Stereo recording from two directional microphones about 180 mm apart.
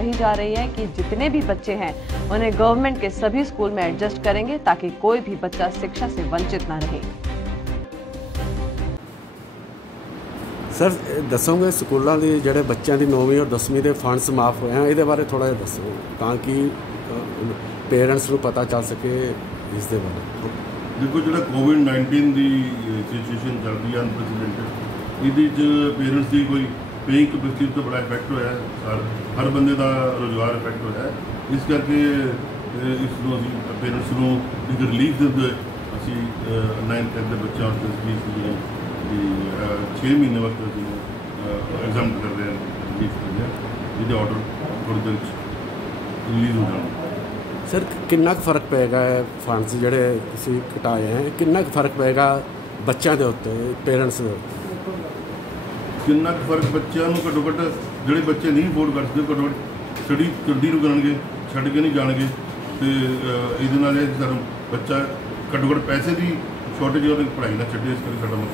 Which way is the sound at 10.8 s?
15° left (ahead or behind).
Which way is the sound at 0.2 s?
Centre (ahead or behind).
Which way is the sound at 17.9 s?
25° left (ahead or behind).